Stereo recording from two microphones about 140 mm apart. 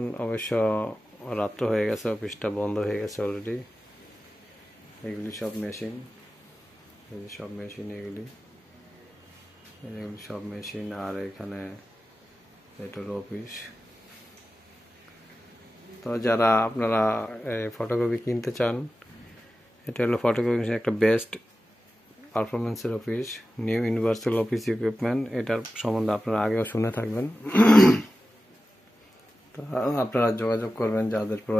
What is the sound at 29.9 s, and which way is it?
Speech, 20° left (ahead or behind).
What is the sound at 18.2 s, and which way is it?
Speech, 20° left (ahead or behind).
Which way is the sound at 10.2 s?
Centre (ahead or behind).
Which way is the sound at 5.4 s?
Centre (ahead or behind).